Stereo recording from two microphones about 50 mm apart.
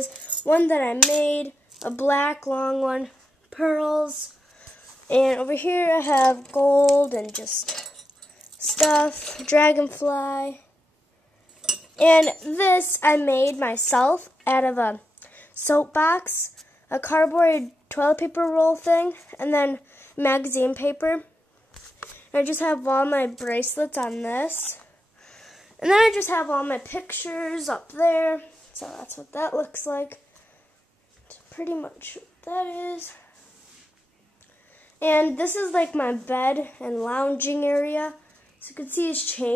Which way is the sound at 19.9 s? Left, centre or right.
Left.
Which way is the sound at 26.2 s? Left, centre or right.
Left.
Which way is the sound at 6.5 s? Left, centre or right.
Left.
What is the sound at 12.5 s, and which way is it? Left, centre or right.
A woman's voice, left.